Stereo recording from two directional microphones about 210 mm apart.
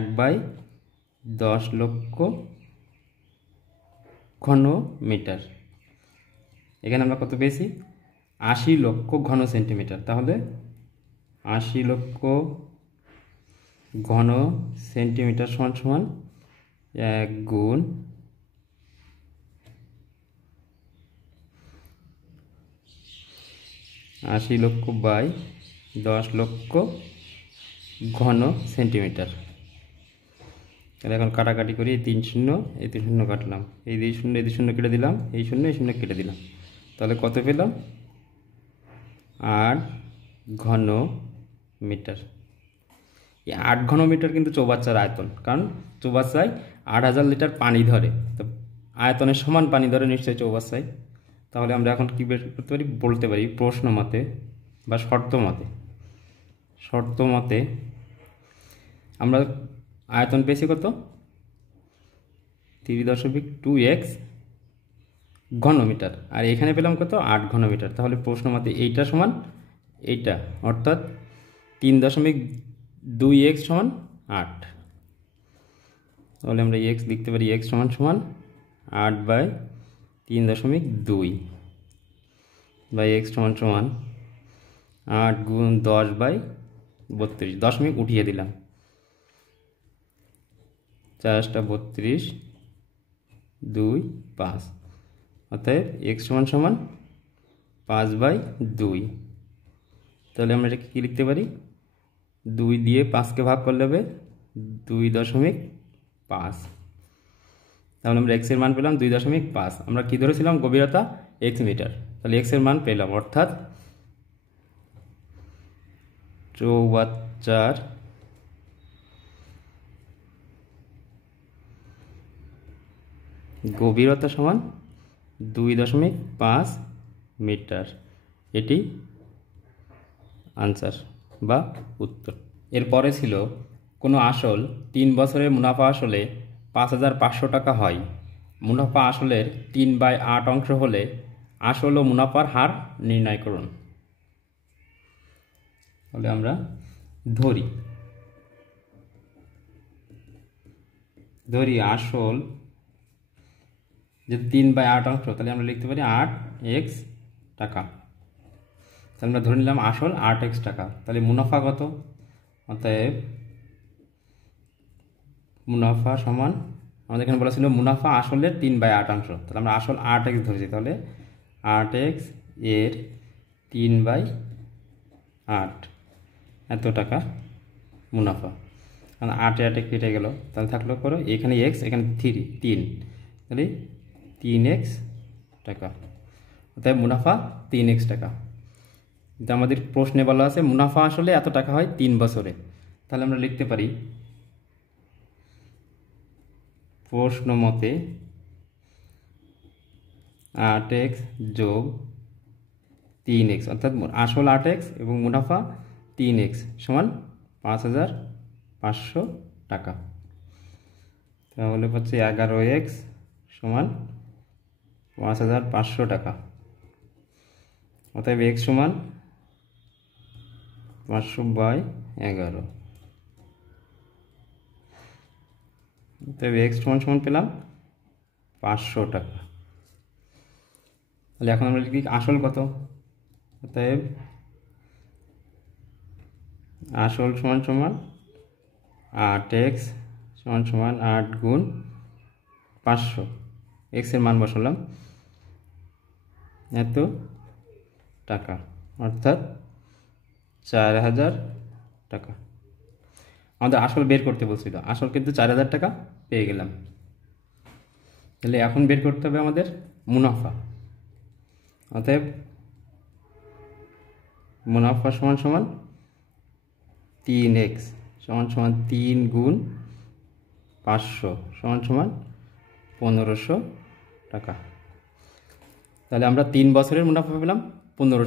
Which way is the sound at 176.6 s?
50° left (ahead or behind).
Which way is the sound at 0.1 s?
45° left (ahead or behind).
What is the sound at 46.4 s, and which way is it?
Speech, 45° left (ahead or behind).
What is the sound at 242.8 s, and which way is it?
Speech, 45° left (ahead or behind).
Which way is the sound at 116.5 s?
45° left (ahead or behind).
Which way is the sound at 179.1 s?
45° left (ahead or behind).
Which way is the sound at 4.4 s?
45° left (ahead or behind).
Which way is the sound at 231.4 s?
40° left (ahead or behind).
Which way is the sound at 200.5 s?
50° left (ahead or behind).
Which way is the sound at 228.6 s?
45° left (ahead or behind).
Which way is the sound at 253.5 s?
45° left (ahead or behind).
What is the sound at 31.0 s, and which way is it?
Speech, 45° left (ahead or behind).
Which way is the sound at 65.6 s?
45° left (ahead or behind).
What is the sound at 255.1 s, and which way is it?
Speech, 45° left (ahead or behind).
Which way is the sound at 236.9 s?
45° left (ahead or behind).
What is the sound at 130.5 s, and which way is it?
A man's voice, 40° left (ahead or behind).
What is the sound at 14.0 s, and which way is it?
Speech, 50° left (ahead or behind).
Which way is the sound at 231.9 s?
45° left (ahead or behind).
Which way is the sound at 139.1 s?
45° left (ahead or behind).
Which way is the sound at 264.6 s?
45° left (ahead or behind).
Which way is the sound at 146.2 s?
50° left (ahead or behind).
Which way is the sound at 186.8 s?
45° left (ahead or behind).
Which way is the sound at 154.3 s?
50° left (ahead or behind).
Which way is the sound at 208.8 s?
50° left (ahead or behind).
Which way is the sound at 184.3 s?
50° left (ahead or behind).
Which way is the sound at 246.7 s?
45° left (ahead or behind).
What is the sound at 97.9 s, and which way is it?
Speech, 45° left (ahead or behind).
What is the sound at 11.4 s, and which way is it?
Speech, 45° left (ahead or behind).